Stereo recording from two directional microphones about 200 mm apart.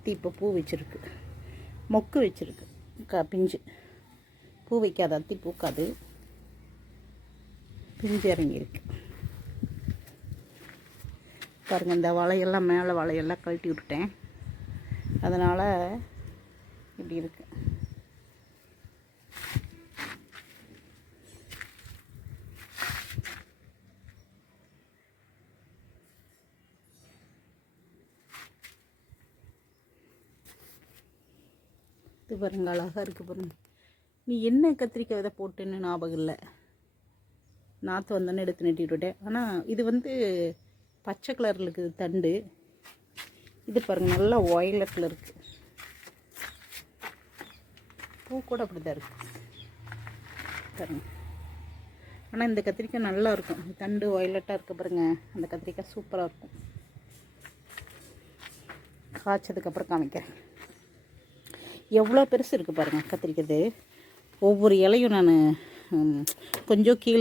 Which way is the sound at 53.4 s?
5° right (ahead or behind).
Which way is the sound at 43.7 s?
5° right (ahead or behind).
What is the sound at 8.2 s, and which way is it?
Speech, 10° right (ahead or behind).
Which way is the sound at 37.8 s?
10° left (ahead or behind).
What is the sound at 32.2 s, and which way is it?
Speech, 20° left (ahead or behind).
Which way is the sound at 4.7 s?
15° right (ahead or behind).